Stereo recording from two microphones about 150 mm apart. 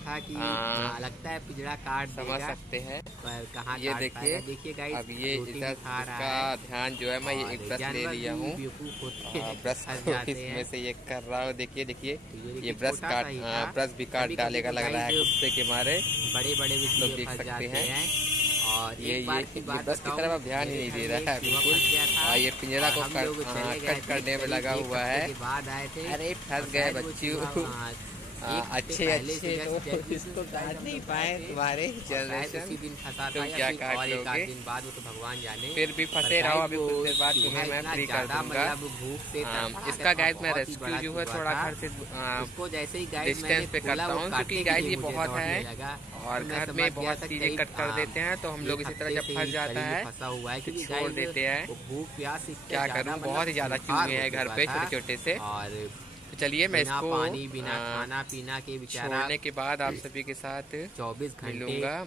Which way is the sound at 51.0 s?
15° left (ahead or behind).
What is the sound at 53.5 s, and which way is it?
Speech, 10° left (ahead or behind).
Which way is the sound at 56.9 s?
10° right (ahead or behind).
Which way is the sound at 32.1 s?
10° left (ahead or behind).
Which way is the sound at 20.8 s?
10° right (ahead or behind).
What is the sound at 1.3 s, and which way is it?
Speech, 5° right (ahead or behind).